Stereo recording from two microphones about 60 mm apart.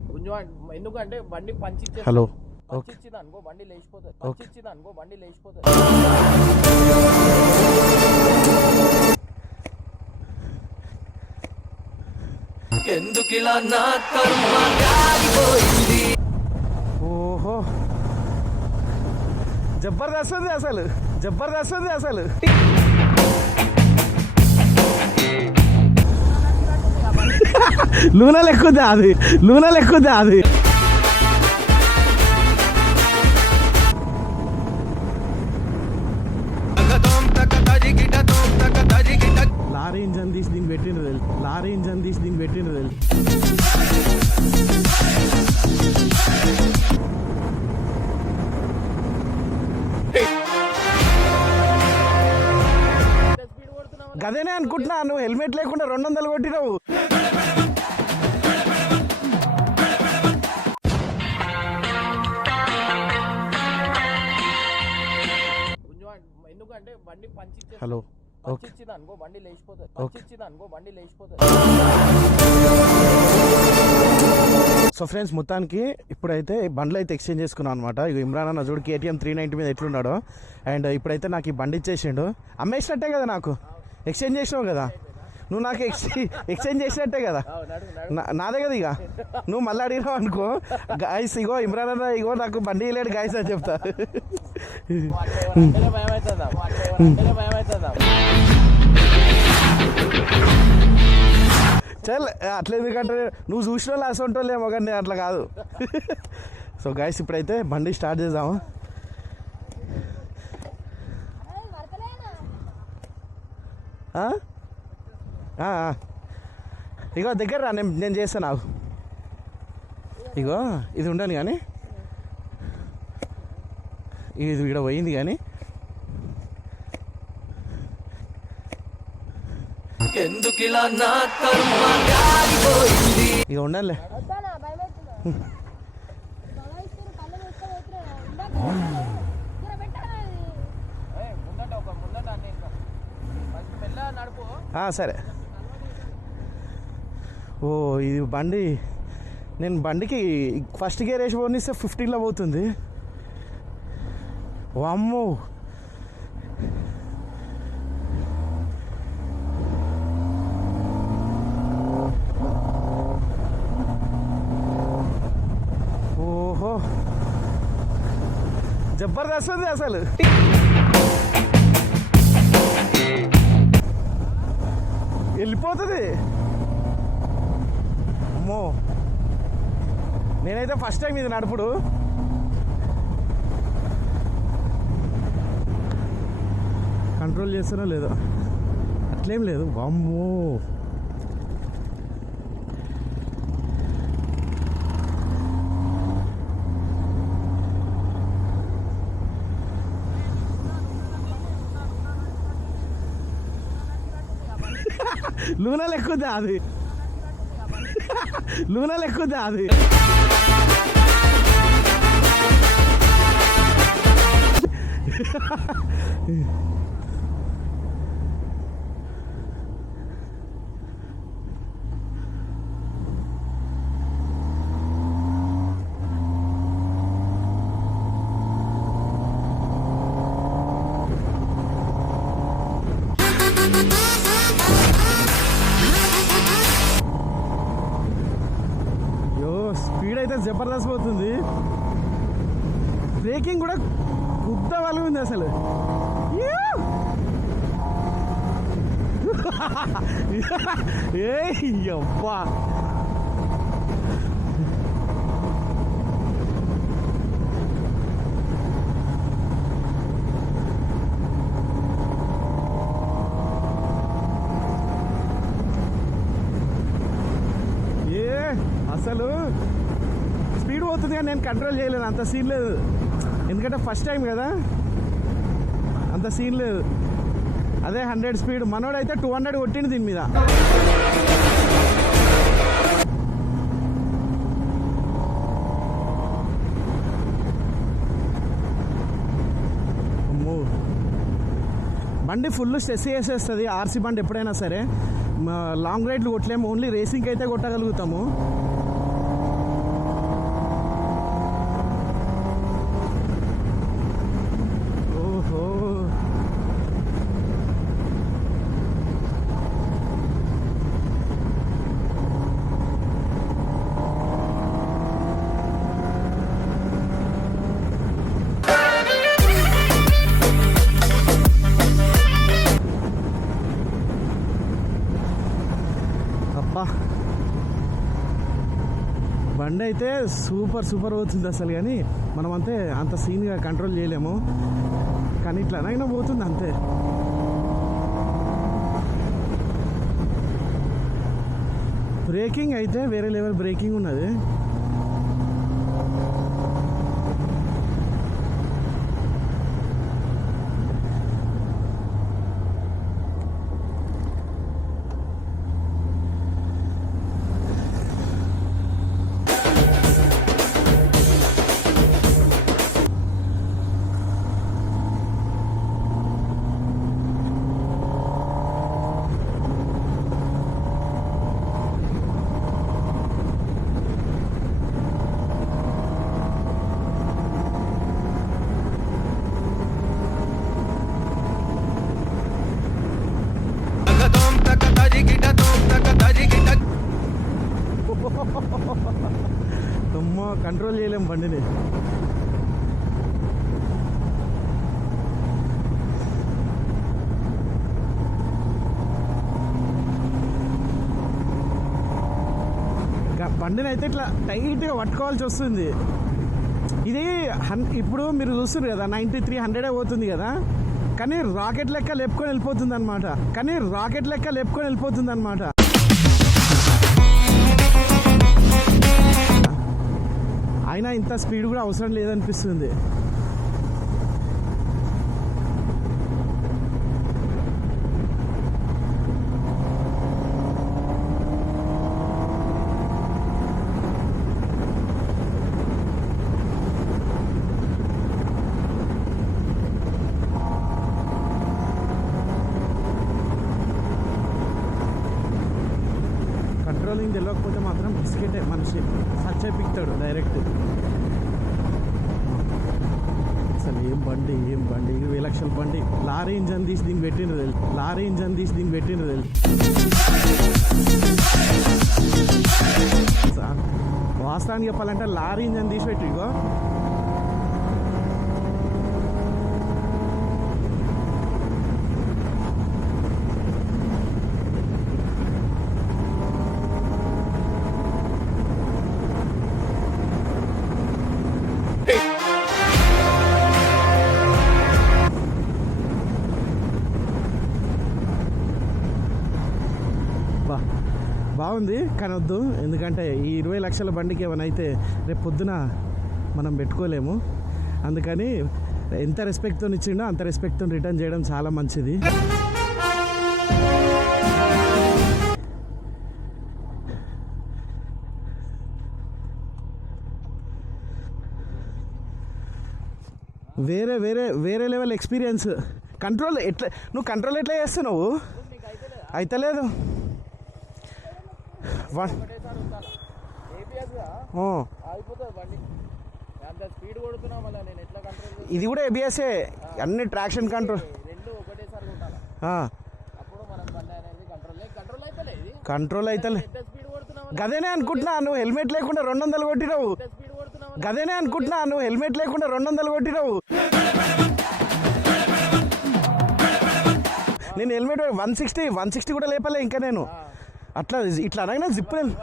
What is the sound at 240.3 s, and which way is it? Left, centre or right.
Speech, left.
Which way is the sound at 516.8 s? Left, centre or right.
Left.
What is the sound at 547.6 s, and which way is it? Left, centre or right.
A man's voice, left.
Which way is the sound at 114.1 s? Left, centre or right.
Left.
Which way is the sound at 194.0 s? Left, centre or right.
Right.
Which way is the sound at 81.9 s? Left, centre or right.
Left.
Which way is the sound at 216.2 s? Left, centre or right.
Left.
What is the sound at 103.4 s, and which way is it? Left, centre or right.
A man's voice, left.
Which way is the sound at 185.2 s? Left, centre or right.
Left.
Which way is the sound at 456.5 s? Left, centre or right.
Left.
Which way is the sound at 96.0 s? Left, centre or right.
Left.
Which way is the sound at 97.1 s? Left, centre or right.
Left.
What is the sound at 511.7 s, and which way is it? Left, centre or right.
Vehicle, left.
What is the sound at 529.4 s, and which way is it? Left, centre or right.
Speech, left.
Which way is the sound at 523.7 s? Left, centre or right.
Left.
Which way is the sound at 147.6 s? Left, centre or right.
Left.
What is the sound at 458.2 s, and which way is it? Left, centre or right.
Speech, left.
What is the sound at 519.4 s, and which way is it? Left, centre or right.
Speech, left.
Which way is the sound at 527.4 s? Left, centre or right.
Left.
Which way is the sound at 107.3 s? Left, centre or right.
Left.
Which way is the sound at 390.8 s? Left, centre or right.
Left.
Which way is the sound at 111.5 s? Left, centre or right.
Left.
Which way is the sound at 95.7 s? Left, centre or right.
Left.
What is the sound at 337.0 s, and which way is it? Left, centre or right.
Vehicle, right.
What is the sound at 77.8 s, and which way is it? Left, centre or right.
Speech, left.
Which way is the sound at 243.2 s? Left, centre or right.
Left.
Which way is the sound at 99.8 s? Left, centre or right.
Centre.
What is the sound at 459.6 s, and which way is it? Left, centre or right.
Music, centre.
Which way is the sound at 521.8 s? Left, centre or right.
Left.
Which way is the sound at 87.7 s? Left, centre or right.
Left.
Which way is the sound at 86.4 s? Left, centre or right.
Left.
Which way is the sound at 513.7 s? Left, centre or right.
Left.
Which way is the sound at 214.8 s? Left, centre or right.
Left.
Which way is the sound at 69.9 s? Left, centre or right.
Left.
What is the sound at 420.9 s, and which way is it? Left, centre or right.
Speech, left.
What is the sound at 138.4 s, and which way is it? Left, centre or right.
Vehicle, left.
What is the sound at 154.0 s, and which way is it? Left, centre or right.
Vehicle, left.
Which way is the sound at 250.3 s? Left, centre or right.
Left.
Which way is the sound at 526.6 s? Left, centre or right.
Left.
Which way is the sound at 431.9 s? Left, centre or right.
Right.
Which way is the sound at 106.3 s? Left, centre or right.
Left.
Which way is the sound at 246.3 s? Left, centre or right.
Left.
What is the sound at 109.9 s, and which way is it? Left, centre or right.
Vehicle, left.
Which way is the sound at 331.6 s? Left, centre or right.
Left.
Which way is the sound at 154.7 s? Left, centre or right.
Left.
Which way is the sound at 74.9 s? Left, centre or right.
Left.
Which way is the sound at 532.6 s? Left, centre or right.
Left.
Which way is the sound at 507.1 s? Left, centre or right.
Left.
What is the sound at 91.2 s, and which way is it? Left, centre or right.
Speech, left.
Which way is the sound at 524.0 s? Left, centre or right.
Left.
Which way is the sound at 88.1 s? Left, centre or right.
Left.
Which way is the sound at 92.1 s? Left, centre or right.
Left.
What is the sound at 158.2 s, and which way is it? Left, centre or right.
Vehicle, left.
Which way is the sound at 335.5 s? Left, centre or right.
Left.